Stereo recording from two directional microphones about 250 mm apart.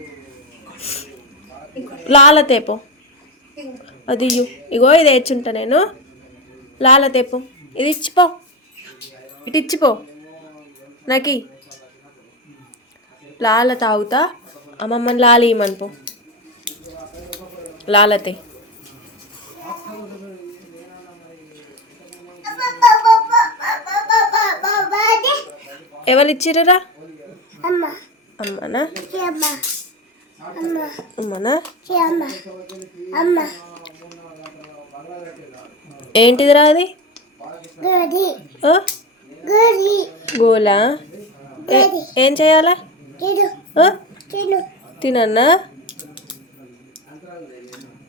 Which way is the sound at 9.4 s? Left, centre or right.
Centre.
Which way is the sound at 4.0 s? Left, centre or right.
Left.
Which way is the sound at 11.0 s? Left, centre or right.
Centre.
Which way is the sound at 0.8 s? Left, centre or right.
Left.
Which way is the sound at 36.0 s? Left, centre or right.
Left.